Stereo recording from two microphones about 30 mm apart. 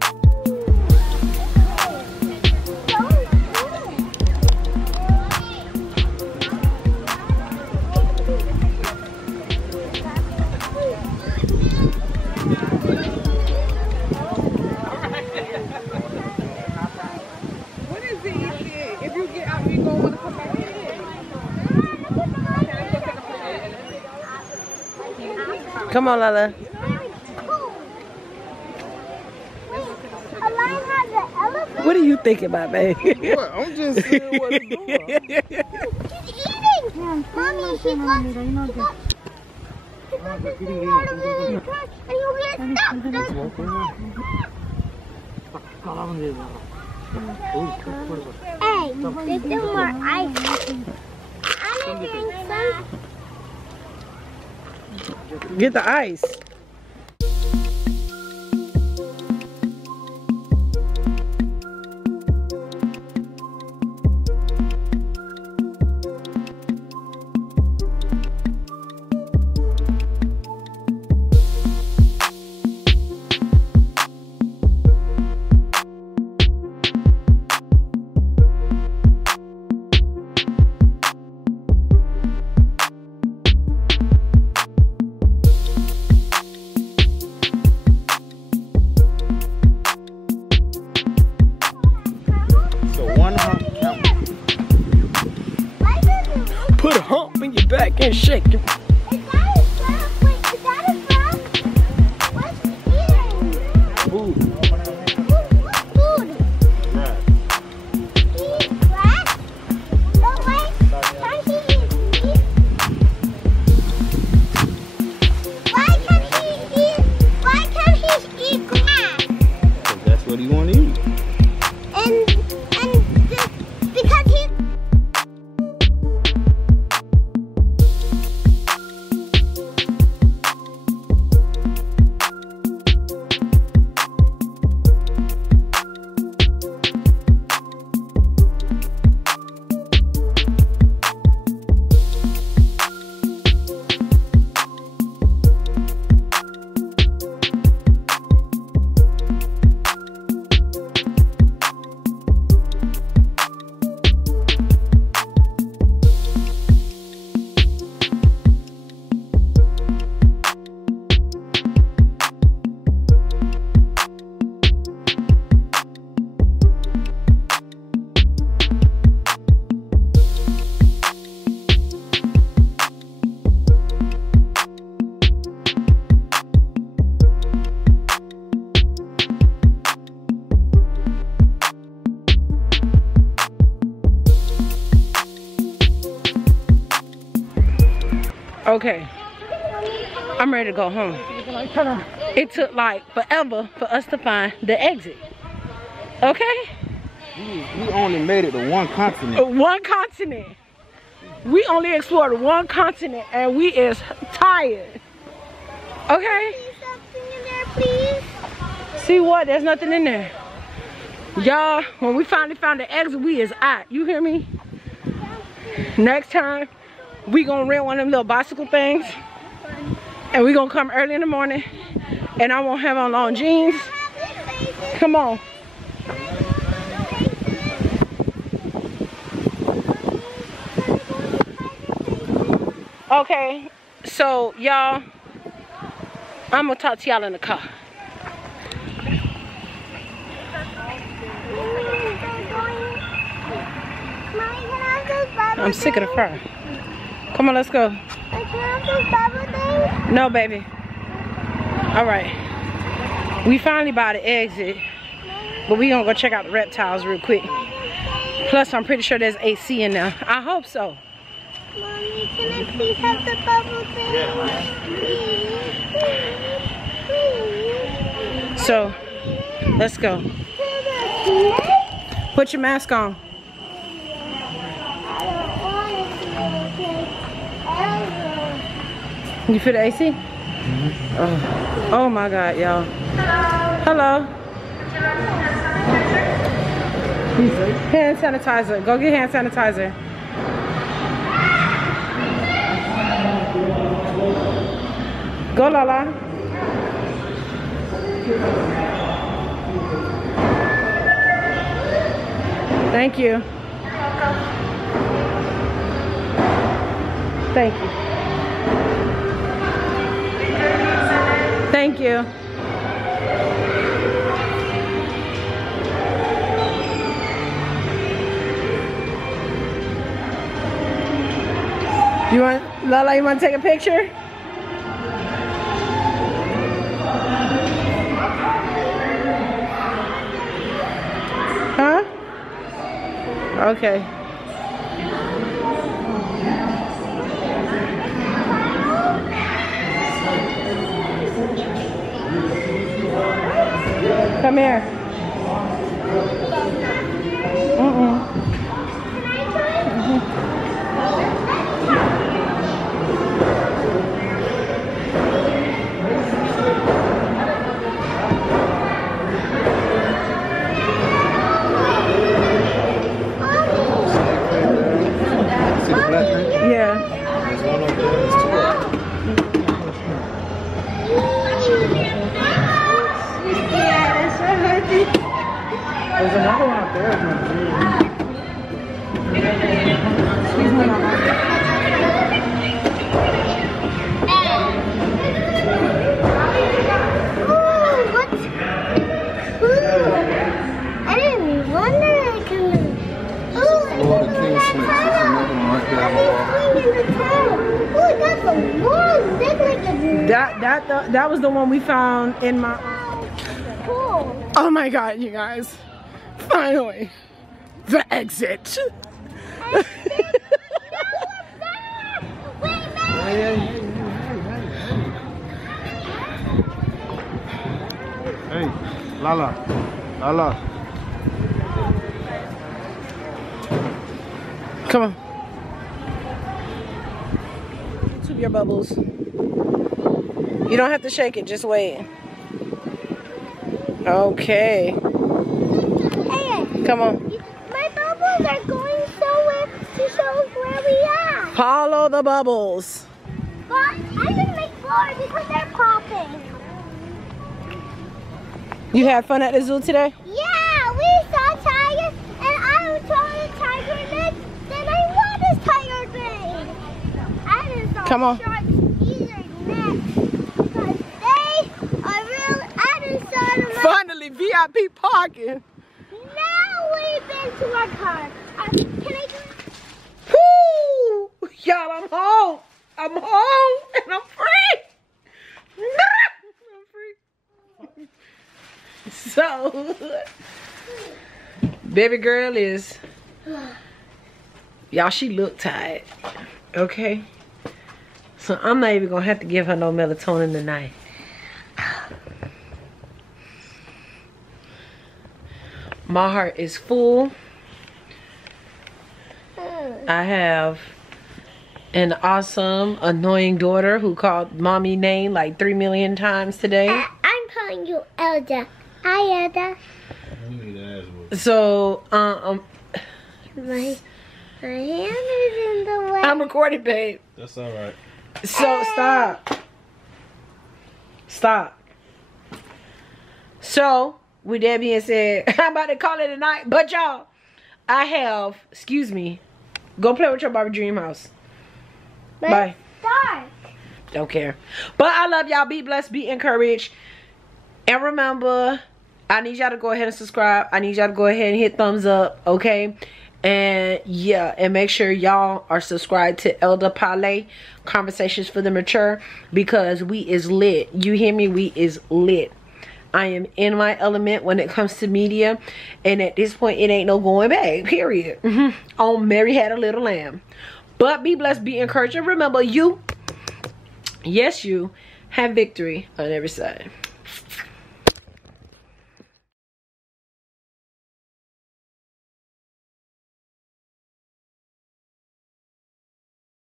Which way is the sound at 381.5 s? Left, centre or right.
Centre.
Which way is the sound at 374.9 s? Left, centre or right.
Centre.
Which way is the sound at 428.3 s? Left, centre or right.
Centre.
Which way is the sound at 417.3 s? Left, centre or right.
Centre.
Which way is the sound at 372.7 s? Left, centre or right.
Right.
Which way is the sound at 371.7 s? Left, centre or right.
Centre.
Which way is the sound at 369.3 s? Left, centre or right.
Centre.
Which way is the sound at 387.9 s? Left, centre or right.
Centre.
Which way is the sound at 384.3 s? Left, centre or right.
Centre.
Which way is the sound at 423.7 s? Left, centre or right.
Left.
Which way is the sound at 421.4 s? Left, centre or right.
Centre.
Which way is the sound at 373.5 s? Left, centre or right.
Centre.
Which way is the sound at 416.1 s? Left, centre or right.
Centre.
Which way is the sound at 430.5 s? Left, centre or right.
Right.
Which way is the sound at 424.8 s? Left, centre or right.
Centre.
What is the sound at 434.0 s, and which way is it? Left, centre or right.
Speech, centre.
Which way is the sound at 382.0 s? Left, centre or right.
Centre.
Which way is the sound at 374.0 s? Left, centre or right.
Centre.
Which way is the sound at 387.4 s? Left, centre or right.
Centre.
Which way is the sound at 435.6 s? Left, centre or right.
Right.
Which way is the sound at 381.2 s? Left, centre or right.
Centre.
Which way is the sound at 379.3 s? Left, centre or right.
Centre.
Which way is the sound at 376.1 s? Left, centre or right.
Centre.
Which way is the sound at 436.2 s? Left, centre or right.
Right.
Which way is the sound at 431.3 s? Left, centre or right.
Centre.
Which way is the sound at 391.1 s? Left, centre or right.
Centre.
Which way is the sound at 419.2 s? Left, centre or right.
Centre.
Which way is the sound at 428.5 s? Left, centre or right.
Right.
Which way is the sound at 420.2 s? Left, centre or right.
Right.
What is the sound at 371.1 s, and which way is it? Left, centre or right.
Vehicle, centre.